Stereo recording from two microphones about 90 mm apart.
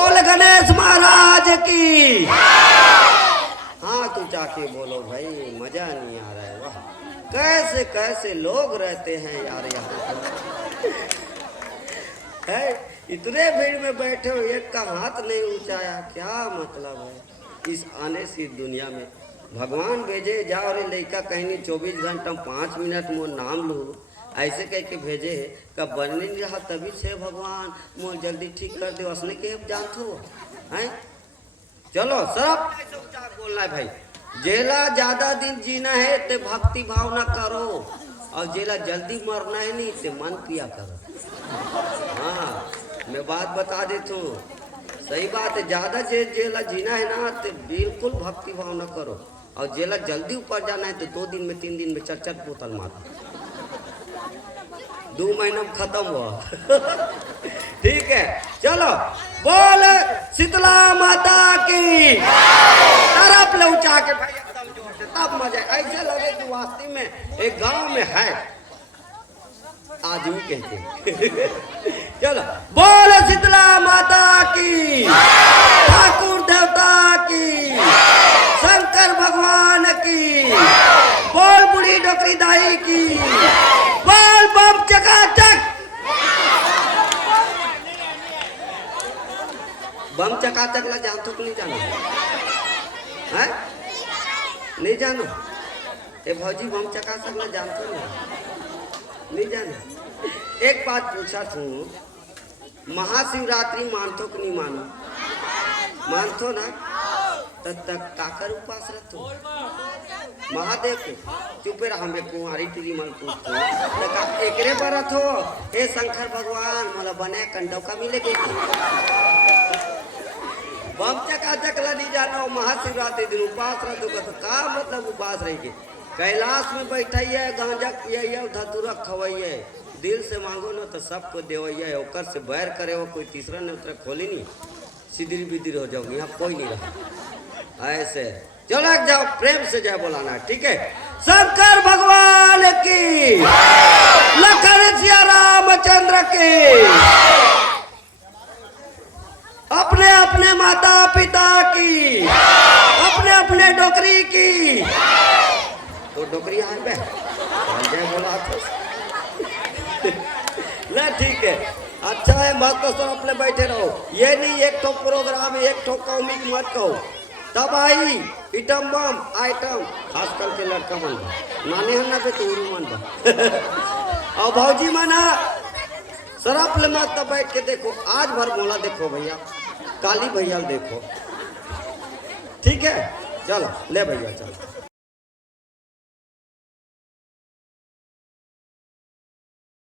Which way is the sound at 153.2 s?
20° right (ahead or behind).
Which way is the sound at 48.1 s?
20° right (ahead or behind).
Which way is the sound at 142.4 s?
20° right (ahead or behind).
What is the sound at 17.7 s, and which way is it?
A man's voice, 20° right (ahead or behind).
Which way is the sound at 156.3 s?
20° right (ahead or behind).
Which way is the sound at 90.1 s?
20° right (ahead or behind).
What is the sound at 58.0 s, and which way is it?
A man's voice, 20° right (ahead or behind).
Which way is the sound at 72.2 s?
20° right (ahead or behind).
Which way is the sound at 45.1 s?
20° right (ahead or behind).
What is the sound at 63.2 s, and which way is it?
A man's voice, 20° right (ahead or behind).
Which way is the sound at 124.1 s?
20° right (ahead or behind).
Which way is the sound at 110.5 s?
20° right (ahead or behind).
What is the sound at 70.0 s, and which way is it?
A man's voice, 20° right (ahead or behind).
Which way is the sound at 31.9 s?
20° right (ahead or behind).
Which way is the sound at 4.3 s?
20° right (ahead or behind).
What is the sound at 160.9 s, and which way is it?
A man's voice, 20° right (ahead or behind).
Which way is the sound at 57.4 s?
20° right (ahead or behind).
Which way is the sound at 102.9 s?
20° right (ahead or behind).